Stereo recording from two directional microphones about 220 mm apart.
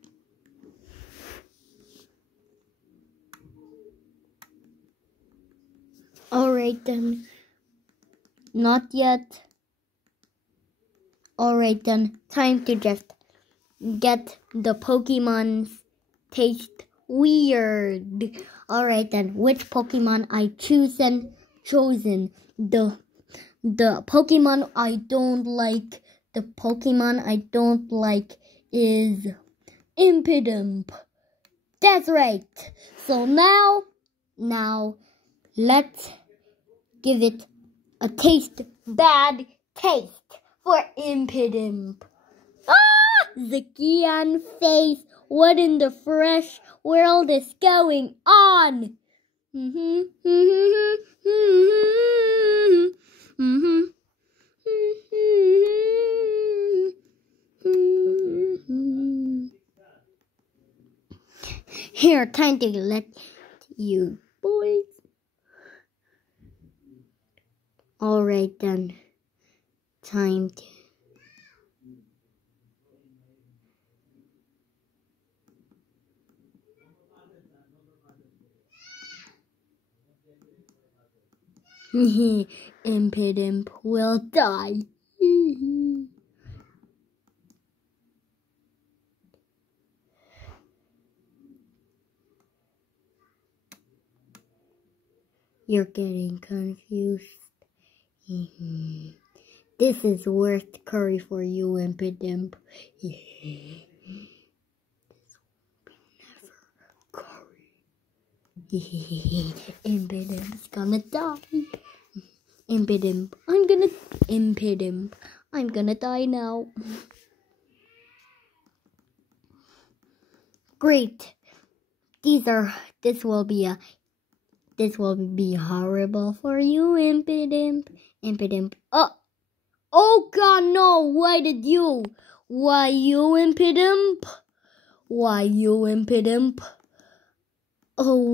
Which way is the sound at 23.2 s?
15° right (ahead or behind).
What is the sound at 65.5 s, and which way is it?
Wheeze, 5° right (ahead or behind).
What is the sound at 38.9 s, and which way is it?
A child's voice, 5° right (ahead or behind).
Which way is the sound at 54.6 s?
45° right (ahead or behind).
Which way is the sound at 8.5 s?
20° right (ahead or behind).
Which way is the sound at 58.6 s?
25° right (ahead or behind).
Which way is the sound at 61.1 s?
15° right (ahead or behind).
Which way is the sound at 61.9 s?
5° left (ahead or behind).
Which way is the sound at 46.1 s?
10° left (ahead or behind).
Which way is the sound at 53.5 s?
50° right (ahead or behind).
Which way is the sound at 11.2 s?
15° right (ahead or behind).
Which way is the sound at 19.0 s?
30° right (ahead or behind).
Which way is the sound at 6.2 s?
5° right (ahead or behind).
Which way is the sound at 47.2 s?
20° right (ahead or behind).